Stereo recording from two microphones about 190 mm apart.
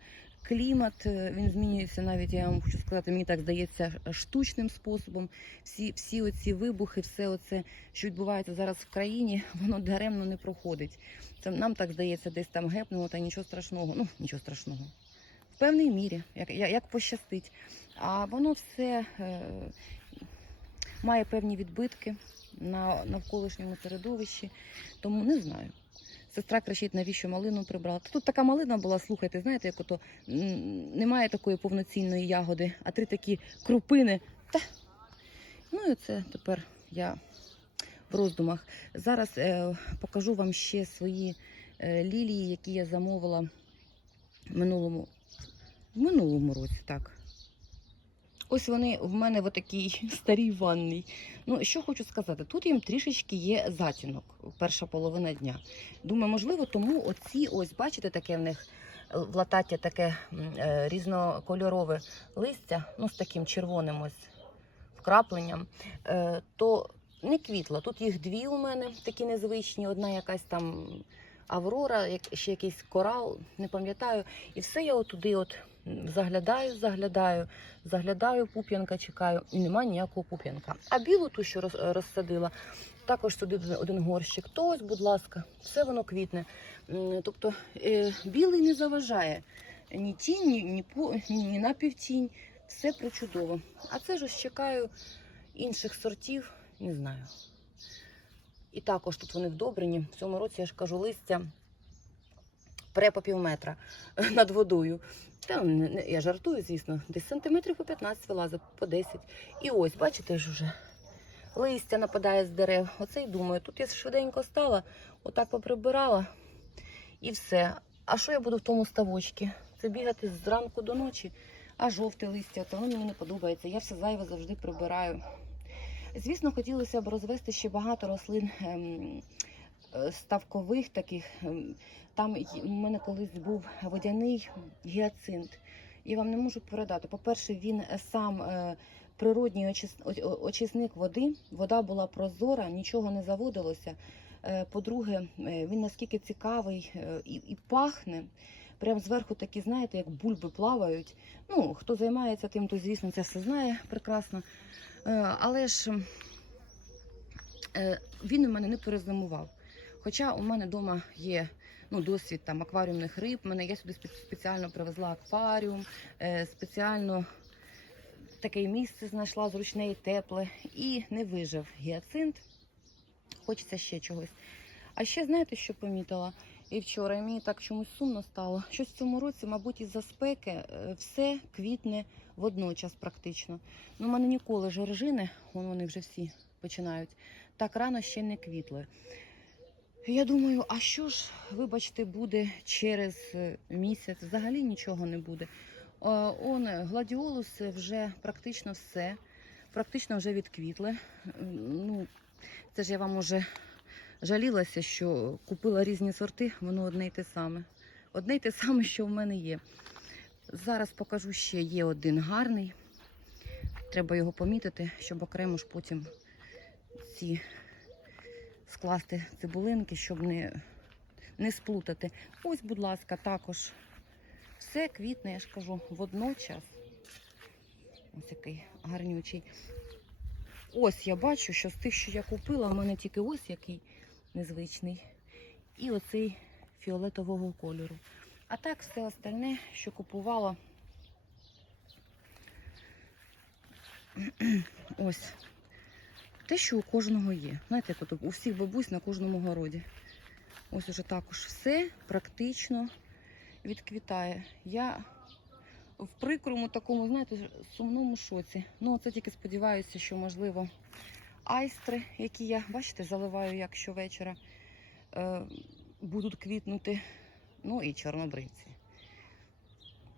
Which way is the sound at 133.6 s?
15° left (ahead or behind).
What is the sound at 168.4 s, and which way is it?
Speech, 10° left (ahead or behind).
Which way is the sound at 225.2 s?
10° left (ahead or behind).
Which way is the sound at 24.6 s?
5° left (ahead or behind).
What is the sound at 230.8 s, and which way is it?
Speech, 15° left (ahead or behind).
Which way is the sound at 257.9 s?
30° left (ahead or behind).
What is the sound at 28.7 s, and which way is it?
Speech, 50° left (ahead or behind).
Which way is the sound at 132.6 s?
60° left (ahead or behind).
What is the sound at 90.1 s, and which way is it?
Speech, 15° left (ahead or behind).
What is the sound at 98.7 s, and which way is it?
Speech, 5° left (ahead or behind).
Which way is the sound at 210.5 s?
10° left (ahead or behind).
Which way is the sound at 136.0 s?
15° left (ahead or behind).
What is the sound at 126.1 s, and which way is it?
A woman's voice, 10° left (ahead or behind).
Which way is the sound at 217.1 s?
15° left (ahead or behind).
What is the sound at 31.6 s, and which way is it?
Speech, 15° left (ahead or behind).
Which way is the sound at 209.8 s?
5° right (ahead or behind).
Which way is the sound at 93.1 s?
10° left (ahead or behind).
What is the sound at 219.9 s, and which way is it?
Speech, 15° left (ahead or behind).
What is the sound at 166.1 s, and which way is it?
Speech, 15° left (ahead or behind).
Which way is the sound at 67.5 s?
10° left (ahead or behind).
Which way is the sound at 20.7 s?
10° left (ahead or behind).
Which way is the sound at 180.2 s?
10° left (ahead or behind).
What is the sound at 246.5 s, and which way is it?
Speech, 15° left (ahead or behind).